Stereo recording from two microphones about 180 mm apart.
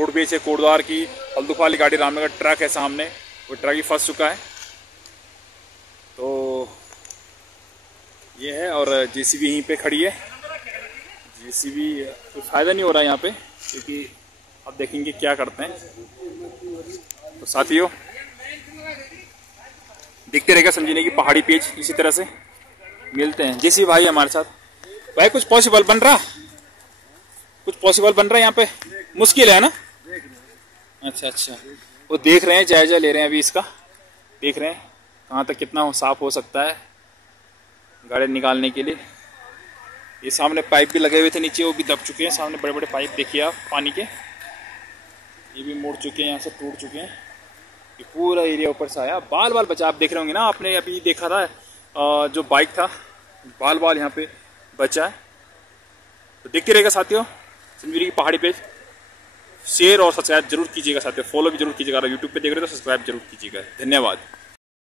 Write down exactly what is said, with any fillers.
Roadways है कोटद्वार की हल्दुखा वाली गाड़ी रामनगर ट्रक है सामने, वो ट्रक ही फंस चुका है। तो ये है और जेसीबी यहीं पे खड़ी है। जेसीबी कोई फ़ायदा नहीं हो रहा है यहाँ पे, क्योंकि अब देखेंगे क्या करते हैं। तो साथियों देखते रहेगा संजीवनी की पहाड़ी पेज इसी तरह से मिलते हैं। जेसीबी भाई हमारे साथ। भाई कुछ पॉसिबल बन रहा कुछ पॉसिबल बन रहा है यहाँ पे? मुश्किल है ना? अच्छा अच्छा, वो देख रहे हैं, जायजा ले रहे हैं अभी इसका, देख रहे हैं कहाँ तक कितना साफ हो सकता है गाड़ी निकालने के लिए। ये सामने पाइप भी लगे हुए थे नीचे, वो भी दब चुके हैं। सामने बड़े बड़े पाइप देखिए आप पानी के, ये भी मुड़ चुके हैं, यहाँ से टूट चुके हैं। ये पूरा एरिया ऊपर से आया, बाल बाल बचा। आप देख रहे होंगे ना, आपने अभी देखा था जो बाइक था, बाल बाल यहाँ पे बचा है। तो देखते रहेगा साथियों संजीवनी की पहाड़ी पे। शेयर और सब्सक्राइब जरूर कीजिएगा साथियों, फॉलो भी जरूर कीजिएगा। अगर यूट्यूब पे देख रहे हो तो सब्सक्राइब जरूर कीजिएगा। धन्यवाद।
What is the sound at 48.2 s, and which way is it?
A man's voice, 15° right (ahead or behind).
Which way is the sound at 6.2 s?
10° right (ahead or behind).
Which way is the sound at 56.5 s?
10° right (ahead or behind).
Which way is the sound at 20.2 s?
15° right (ahead or behind).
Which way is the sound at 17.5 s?
5° right (ahead or behind).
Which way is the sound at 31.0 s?
40° right (ahead or behind).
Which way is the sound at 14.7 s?
15° right (ahead or behind).